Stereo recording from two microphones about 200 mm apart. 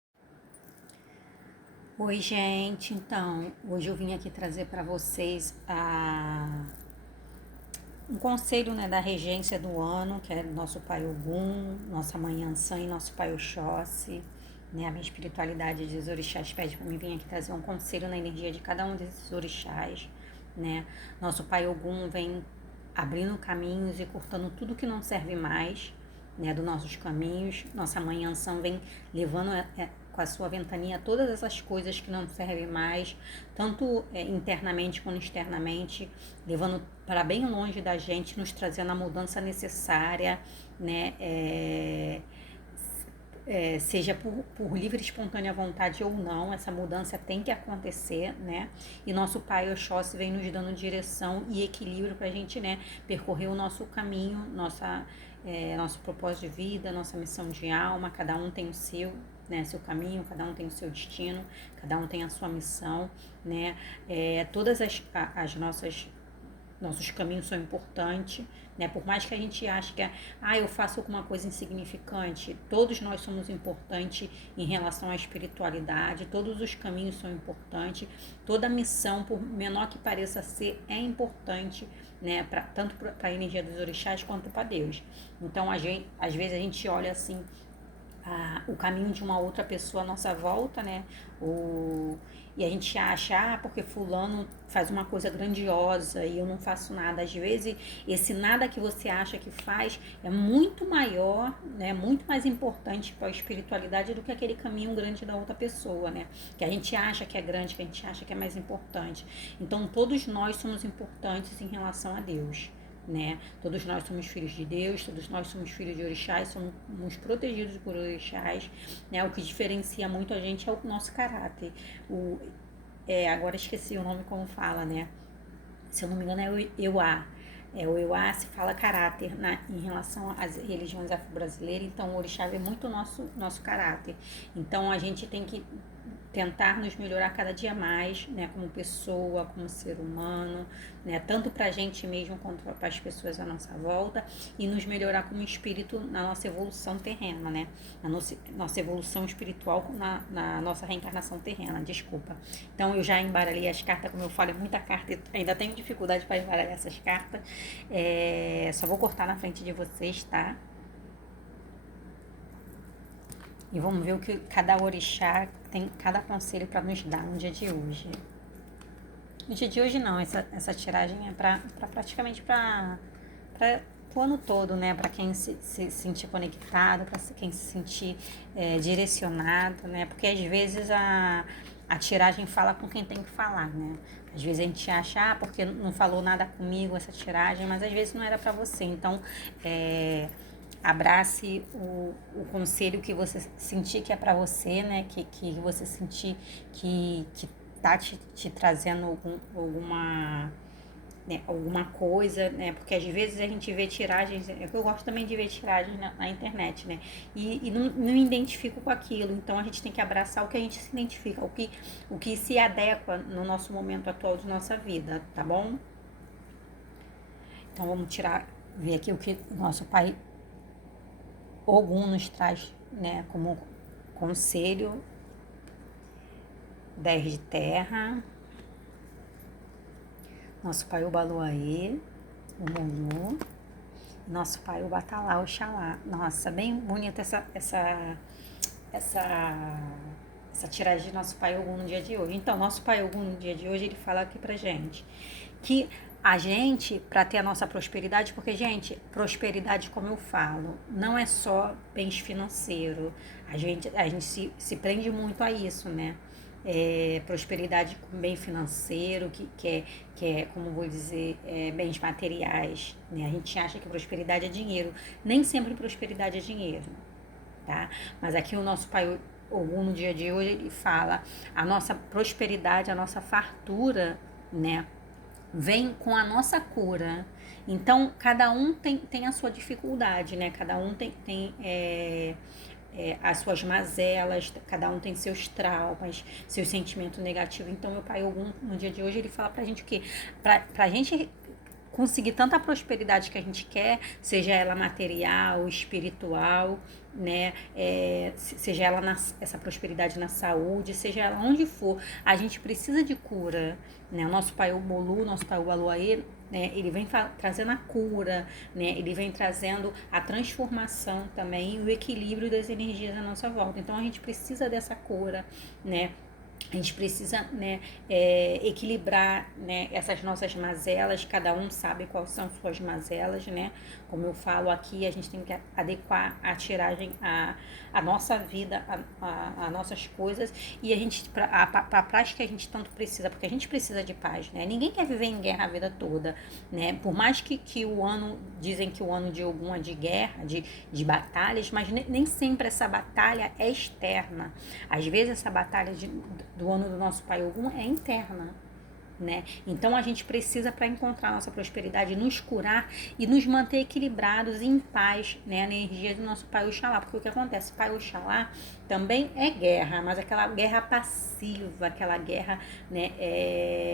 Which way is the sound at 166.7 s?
50° right (ahead or behind).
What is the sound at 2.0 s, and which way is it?
A woman's voice, 40° right (ahead or behind).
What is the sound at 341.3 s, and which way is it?
A woman's voice, 35° right (ahead or behind).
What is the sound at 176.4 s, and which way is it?
A woman's voice, 55° right (ahead or behind).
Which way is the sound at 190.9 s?
55° right (ahead or behind).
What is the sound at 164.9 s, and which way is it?
A woman's voice, 90° right.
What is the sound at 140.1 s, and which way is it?
A woman's voice, 35° right (ahead or behind).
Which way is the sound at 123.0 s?
25° right (ahead or behind).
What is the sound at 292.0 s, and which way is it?
A woman's voice, 40° right (ahead or behind).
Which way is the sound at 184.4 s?
90° right.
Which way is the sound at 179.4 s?
90° right.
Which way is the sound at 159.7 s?
50° right (ahead or behind).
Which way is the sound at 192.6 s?
40° right (ahead or behind).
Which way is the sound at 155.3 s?
35° right (ahead or behind).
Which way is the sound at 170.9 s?
80° right.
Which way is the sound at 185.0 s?
75° right (ahead or behind).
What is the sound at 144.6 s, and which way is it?
A woman's voice, 30° right (ahead or behind).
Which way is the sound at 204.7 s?
35° right (ahead or behind).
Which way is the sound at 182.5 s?
50° right (ahead or behind).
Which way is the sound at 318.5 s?
35° right (ahead or behind).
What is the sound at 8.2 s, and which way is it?
A woman's voice, 35° right (ahead or behind).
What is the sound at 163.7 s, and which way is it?
Speech, 55° right (ahead or behind).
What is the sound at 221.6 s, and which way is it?
Speech, 65° right (ahead or behind).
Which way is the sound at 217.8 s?
40° right (ahead or behind).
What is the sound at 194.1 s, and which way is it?
A woman's voice, 60° right (ahead or behind).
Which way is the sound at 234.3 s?
35° right (ahead or behind).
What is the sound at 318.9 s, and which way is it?
A woman's voice, 30° right (ahead or behind).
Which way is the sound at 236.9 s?
45° right (ahead or behind).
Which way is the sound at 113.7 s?
30° right (ahead or behind).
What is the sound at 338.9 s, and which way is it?
A woman's voice, 35° right (ahead or behind).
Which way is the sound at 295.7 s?
40° right (ahead or behind).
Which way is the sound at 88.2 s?
30° right (ahead or behind).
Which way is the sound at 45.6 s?
35° right (ahead or behind).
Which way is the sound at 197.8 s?
55° right (ahead or behind).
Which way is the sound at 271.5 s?
40° right (ahead or behind).